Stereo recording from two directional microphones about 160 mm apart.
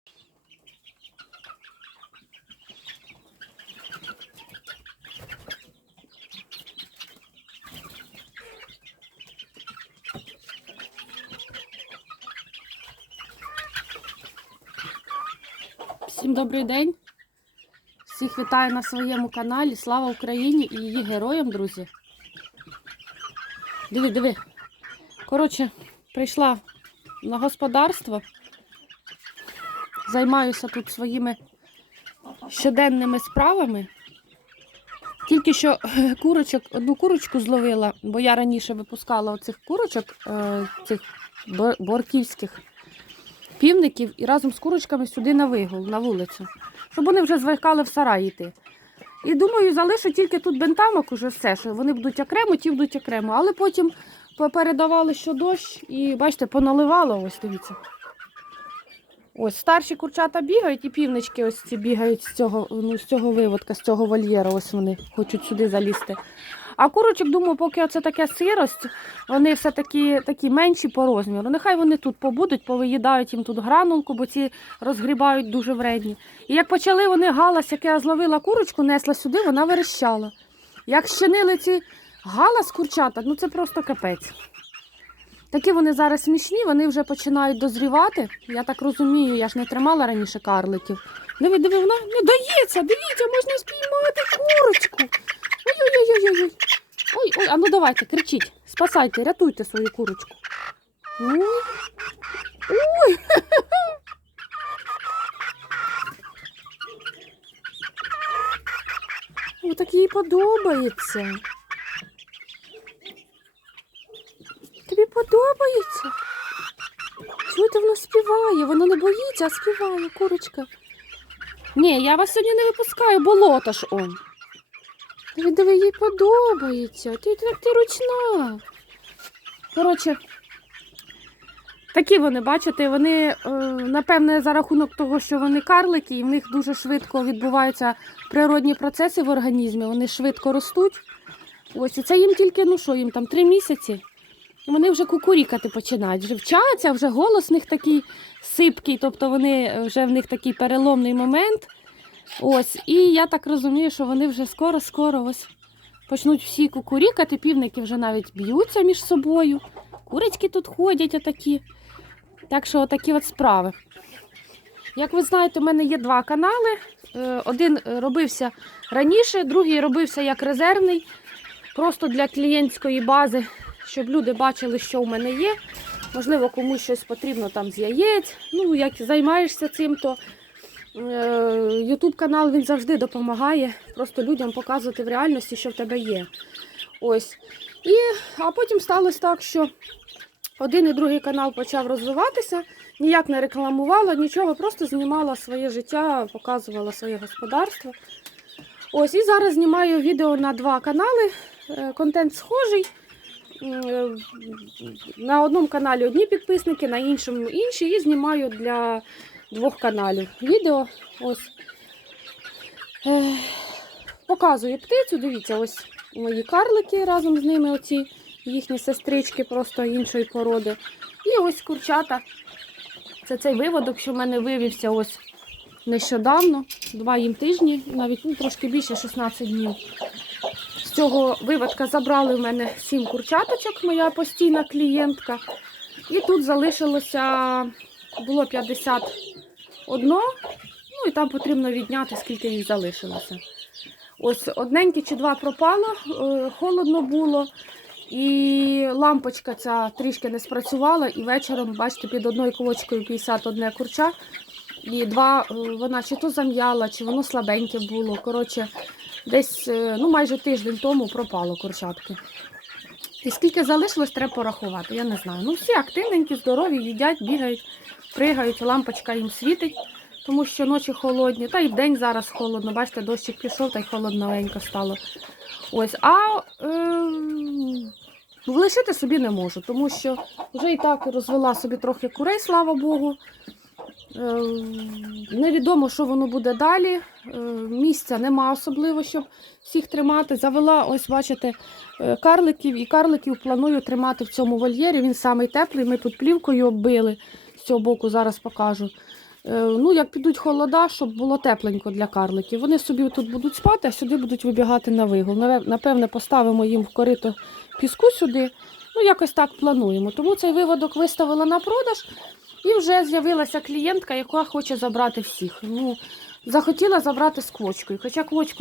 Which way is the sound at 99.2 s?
15° left (ahead or behind).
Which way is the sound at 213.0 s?
40° left (ahead or behind).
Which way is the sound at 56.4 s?
10° left (ahead or behind).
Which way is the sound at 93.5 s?
20° left (ahead or behind).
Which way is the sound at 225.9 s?
20° left (ahead or behind).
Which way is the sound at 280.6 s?
35° left (ahead or behind).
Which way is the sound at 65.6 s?
10° left (ahead or behind).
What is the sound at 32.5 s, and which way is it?
Speech, 50° left (ahead or behind).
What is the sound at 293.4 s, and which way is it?
Speech, 10° left (ahead or behind).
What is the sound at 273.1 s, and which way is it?
Speech, 15° left (ahead or behind).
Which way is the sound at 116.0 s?
Centre (ahead or behind).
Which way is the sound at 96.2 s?
15° right (ahead or behind).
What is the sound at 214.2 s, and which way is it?
Speech, 20° left (ahead or behind).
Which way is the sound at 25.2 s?
35° left (ahead or behind).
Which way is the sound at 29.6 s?
10° left (ahead or behind).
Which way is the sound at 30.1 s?
25° left (ahead or behind).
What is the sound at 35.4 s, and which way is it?
Speech, 45° left (ahead or behind).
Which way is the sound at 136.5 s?
20° left (ahead or behind).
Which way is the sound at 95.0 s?
20° right (ahead or behind).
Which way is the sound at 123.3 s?
35° left (ahead or behind).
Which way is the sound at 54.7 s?
40° left (ahead or behind).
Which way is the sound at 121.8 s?
35° left (ahead or behind).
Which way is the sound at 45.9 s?
5° right (ahead or behind).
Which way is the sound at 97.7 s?
25° left (ahead or behind).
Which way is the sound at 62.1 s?
30° left (ahead or behind).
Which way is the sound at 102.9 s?
15° left (ahead or behind).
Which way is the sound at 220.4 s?
25° left (ahead or behind).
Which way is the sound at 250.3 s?
20° left (ahead or behind).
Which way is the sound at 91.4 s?
40° left (ahead or behind).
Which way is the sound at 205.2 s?
10° right (ahead or behind).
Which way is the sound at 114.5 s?
15° left (ahead or behind).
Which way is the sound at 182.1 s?
25° right (ahead or behind).